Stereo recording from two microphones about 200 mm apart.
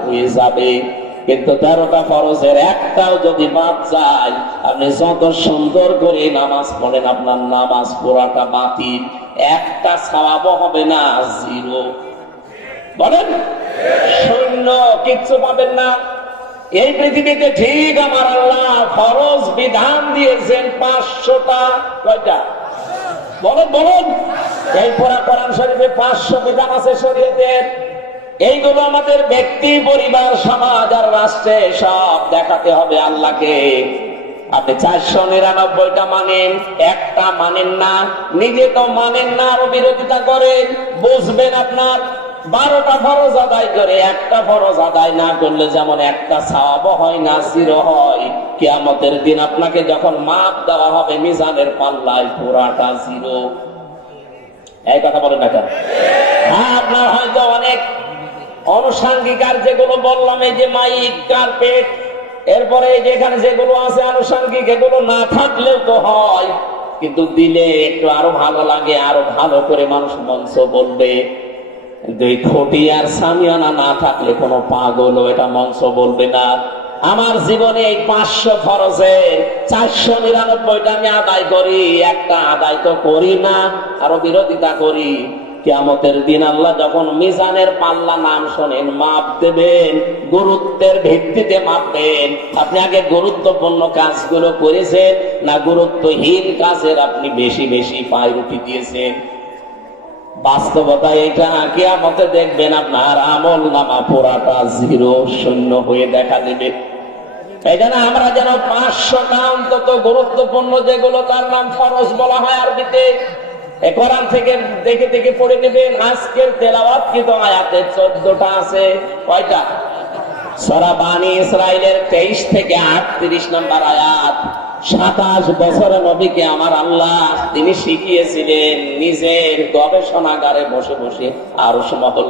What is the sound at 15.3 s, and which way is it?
A man's voice, 30° left (ahead or behind).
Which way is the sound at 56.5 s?
30° left (ahead or behind).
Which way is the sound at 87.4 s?
30° left (ahead or behind).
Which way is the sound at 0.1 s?
30° left (ahead or behind).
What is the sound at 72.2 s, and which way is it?
Music, 30° left (ahead or behind).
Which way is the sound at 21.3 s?
35° left (ahead or behind).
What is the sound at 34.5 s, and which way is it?
A man's voice, 30° left (ahead or behind).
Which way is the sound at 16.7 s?
30° left (ahead or behind).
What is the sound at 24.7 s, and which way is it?
Music, 30° left (ahead or behind).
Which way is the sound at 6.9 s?
30° left (ahead or behind).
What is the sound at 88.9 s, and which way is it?
A man's voice, 30° left (ahead or behind).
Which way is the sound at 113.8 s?
30° left (ahead or behind).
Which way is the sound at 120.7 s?
30° left (ahead or behind).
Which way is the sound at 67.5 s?
30° left (ahead or behind).